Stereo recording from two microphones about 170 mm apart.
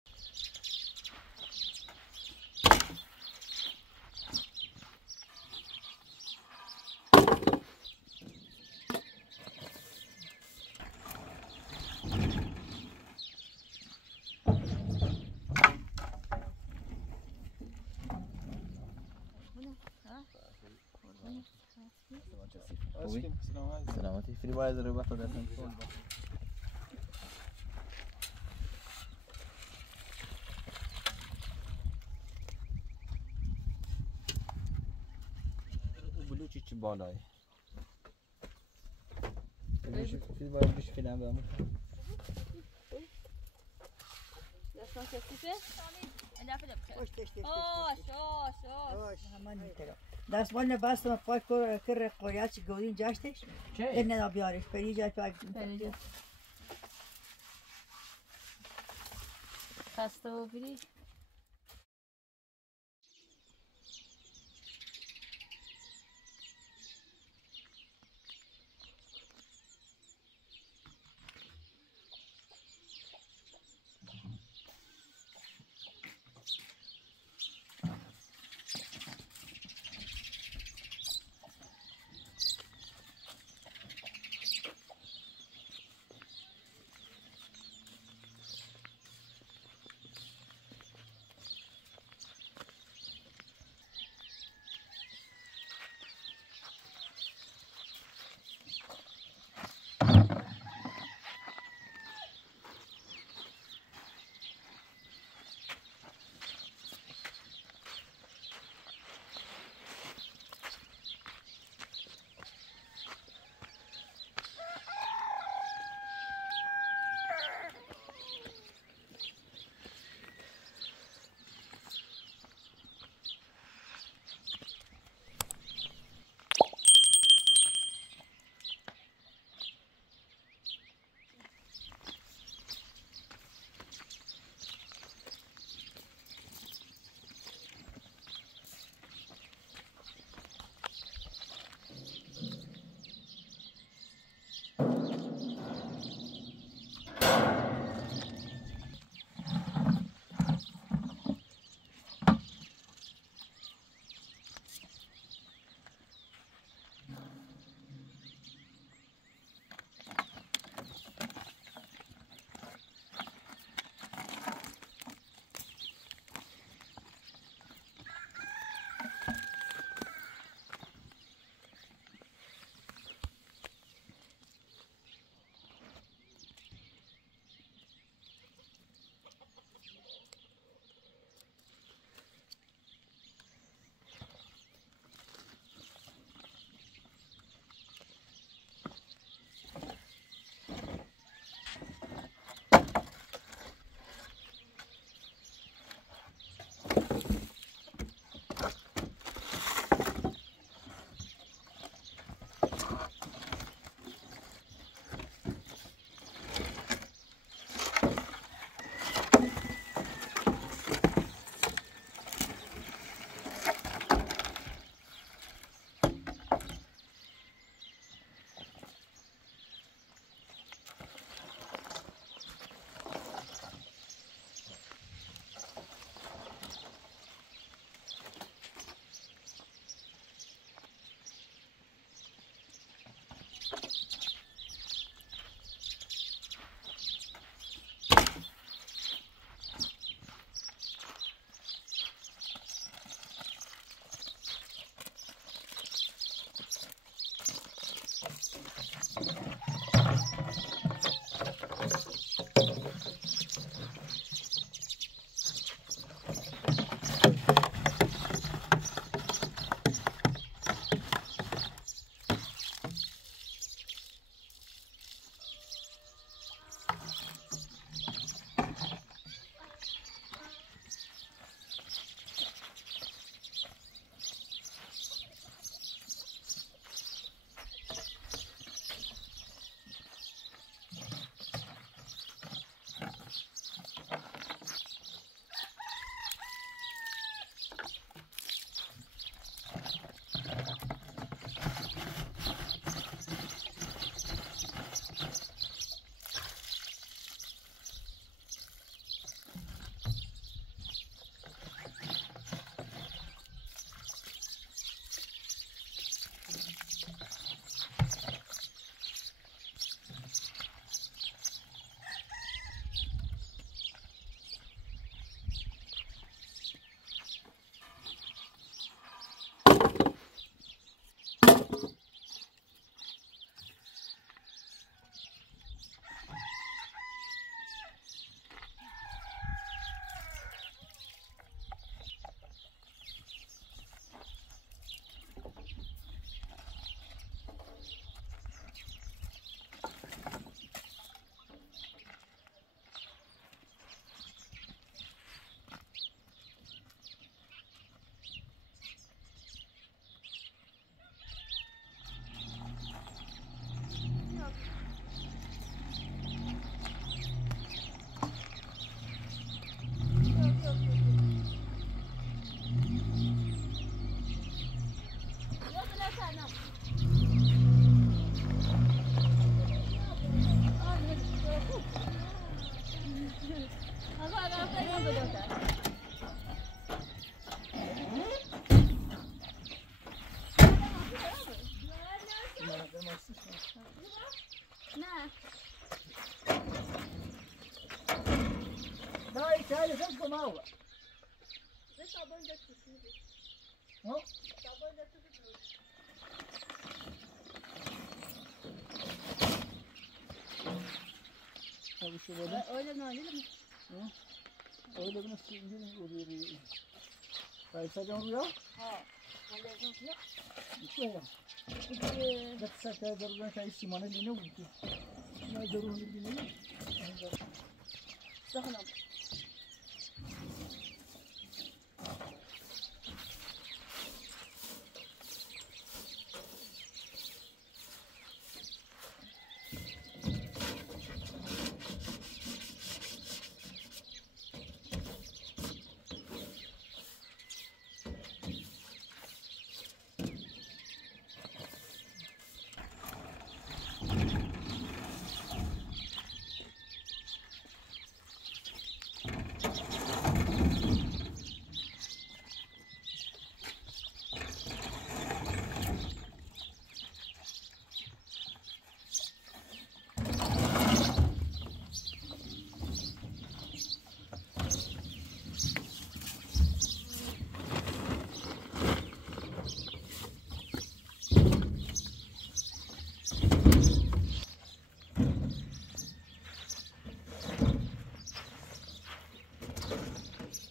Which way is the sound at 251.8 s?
10° left (ahead or behind).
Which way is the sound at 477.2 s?
5° left (ahead or behind).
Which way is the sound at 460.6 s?
10° left (ahead or behind).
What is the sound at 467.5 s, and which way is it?
Vehicle, 5° left (ahead or behind).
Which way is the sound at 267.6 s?
90° left.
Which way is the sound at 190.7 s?
30° left (ahead or behind).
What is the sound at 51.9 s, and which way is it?
Speech, 10° left (ahead or behind).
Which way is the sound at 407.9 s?
30° left (ahead or behind).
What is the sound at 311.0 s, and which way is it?
Chirp, 90° left.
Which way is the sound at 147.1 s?
10° left (ahead or behind).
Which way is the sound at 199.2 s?
20° right (ahead or behind).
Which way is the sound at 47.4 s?
30° left (ahead or behind).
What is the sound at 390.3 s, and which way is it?
Speech, 10° left (ahead or behind).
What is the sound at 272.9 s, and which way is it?
Bird, 75° left (ahead or behind).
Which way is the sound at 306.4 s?
5° left (ahead or behind).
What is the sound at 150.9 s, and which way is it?
Horse, 5° left (ahead or behind).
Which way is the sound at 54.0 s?
30° left (ahead or behind).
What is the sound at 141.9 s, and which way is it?
Music, 40° left (ahead or behind).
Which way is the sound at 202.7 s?
25° left (ahead or behind).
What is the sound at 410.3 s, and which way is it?
Speech, 10° left (ahead or behind).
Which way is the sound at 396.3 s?
5° left (ahead or behind).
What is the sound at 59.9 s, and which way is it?
Speech, 5° right (ahead or behind).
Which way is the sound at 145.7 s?
20° left (ahead or behind).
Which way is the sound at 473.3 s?
40° left (ahead or behind).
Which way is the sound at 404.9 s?
35° left (ahead or behind).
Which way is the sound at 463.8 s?
30° left (ahead or behind).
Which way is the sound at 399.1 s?
20° left (ahead or behind).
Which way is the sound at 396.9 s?
5° left (ahead or behind).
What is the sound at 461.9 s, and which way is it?
Bird, 25° left (ahead or behind).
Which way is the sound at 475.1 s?
10° left (ahead or behind).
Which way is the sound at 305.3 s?
90° left.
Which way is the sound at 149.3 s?
Centre (ahead or behind).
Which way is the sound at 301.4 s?
Centre (ahead or behind).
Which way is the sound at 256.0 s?
5° left (ahead or behind).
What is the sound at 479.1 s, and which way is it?
Horse, 5° left (ahead or behind).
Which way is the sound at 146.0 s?
40° left (ahead or behind).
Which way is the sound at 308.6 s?
90° left.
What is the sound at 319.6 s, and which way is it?
Knock, 40° left (ahead or behind).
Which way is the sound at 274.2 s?
90° left.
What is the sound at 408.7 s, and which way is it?
Speech, 10° left (ahead or behind).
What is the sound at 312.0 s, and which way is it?
Fowl, 65° left (ahead or behind).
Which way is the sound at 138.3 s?
90° left.